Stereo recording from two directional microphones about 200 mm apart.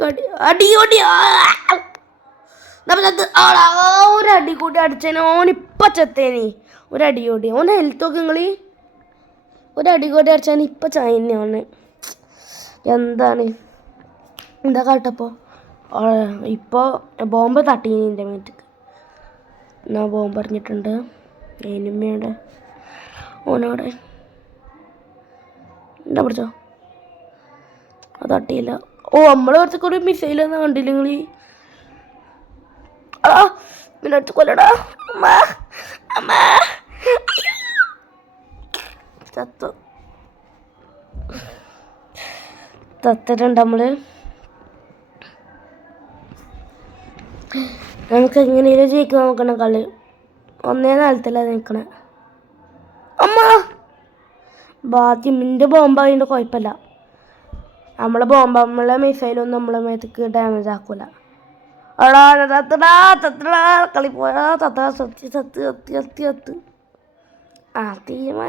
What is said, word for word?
അടി അടി അടി ഒരടി കൂടി അടിച്ചേനെ ഓനിപ്പം ചത്തേനി. ഒരടി കൂടി ഓനെ ഹെൽത്ത് നോക്കി നിങ്ങൾ ഒരടി കൂടി അടിച്ചാൽ ഇപ്പം ചായന്നെ ഓനെ. എന്താണ് എന്താ കാട്ടപ്പോൾ ഇപ്പോൾ ബോംബ് തട്ടീനി എൻ്റെ മേത്തേക്ക്. ഞാൻ ബോംബ് എറിഞ്ഞിട്ടുണ്ട്. എനിമയുടെ ഓനോടെ എന്താ പിടിച്ചോ അത് തട്ടിയില്ല. ഓ നമ്മളെ കുറച്ചൊക്കെ ഒരു മിസൈലെന്ന് കണ്ടില്ല നിങ്ങൾ. ആ പിന്നെ അടുത്ത് കൊല്ലടാ അമ്മ അമ്മ ചത്തു തത്തിട്ടുണ്ട് നമ്മൾ. നമുക്ക് എങ്ങനെയും ജയിക്കാൻ നോക്കണം കളി. ഒന്നേ നാലത്തല്ല നിൽക്കണേ അമ്മ. ബാക്കി മിൻ്റെ ബോംബായതിൻ്റെ കുഴപ്പമില്ല. നമ്മളെ ബോംബ് നമ്മളെ മിസൈലൊന്നും നമ്മളെ മേത്തേക്ക് ഡാമേജ് ആക്കൂല. എടാ തത്തടാ തത്തടാ കളി പോയാ തത്ത സത്യ സത്യ സത്യ സത്യ സത്യ ആ തീരുമാനം.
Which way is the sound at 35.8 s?
Centre (ahead or behind).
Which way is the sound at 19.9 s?
Centre (ahead or behind).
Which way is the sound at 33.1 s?
10° right (ahead or behind).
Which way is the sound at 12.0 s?
20° right (ahead or behind).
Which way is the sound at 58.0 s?
10° right (ahead or behind).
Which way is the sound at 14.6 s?
15° right (ahead or behind).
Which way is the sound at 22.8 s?
5° right (ahead or behind).